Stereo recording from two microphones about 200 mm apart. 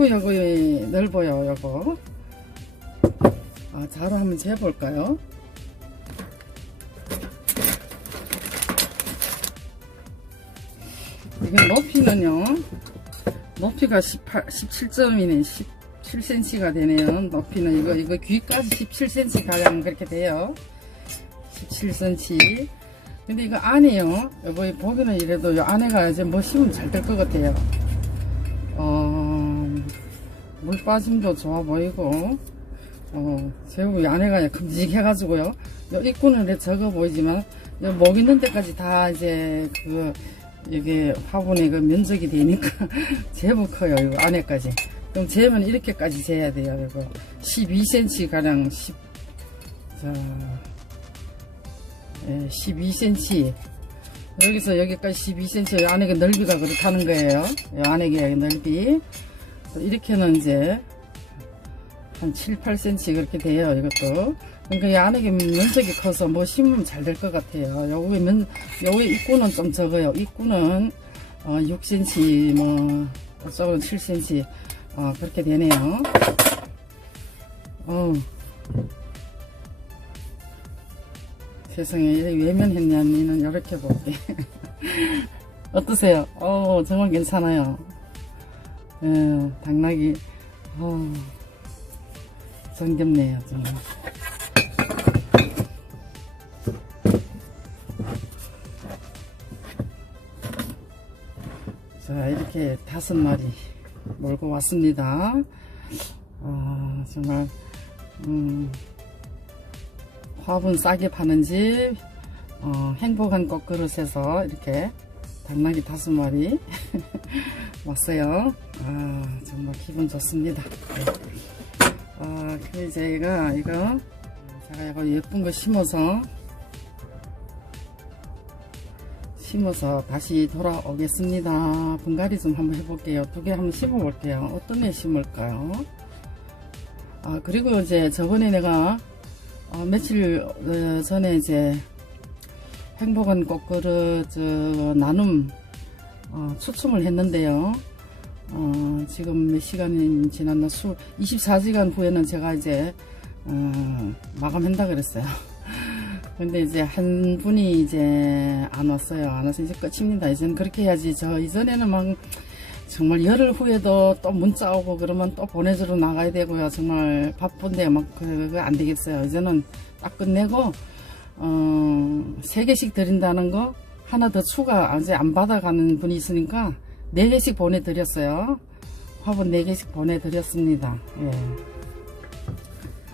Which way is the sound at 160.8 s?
40° left (ahead or behind).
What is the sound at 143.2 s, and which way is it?
Speech, 30° left (ahead or behind).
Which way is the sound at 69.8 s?
35° left (ahead or behind).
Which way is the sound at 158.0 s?
35° left (ahead or behind).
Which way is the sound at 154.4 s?
Centre (ahead or behind).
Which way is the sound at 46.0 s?
35° left (ahead or behind).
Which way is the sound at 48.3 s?
45° left (ahead or behind).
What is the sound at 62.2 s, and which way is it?
Speech, 45° left (ahead or behind).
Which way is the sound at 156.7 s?
35° left (ahead or behind).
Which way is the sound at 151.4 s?
35° left (ahead or behind).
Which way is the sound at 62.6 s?
35° left (ahead or behind).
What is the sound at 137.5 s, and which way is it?
Speech, 35° left (ahead or behind).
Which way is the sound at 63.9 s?
Centre (ahead or behind).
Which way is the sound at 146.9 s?
30° left (ahead or behind).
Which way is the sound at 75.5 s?
30° left (ahead or behind).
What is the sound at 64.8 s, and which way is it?
Speech, 40° left (ahead or behind).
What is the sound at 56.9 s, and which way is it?
Speech, 35° left (ahead or behind).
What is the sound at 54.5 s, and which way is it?
Speech, 45° left (ahead or behind).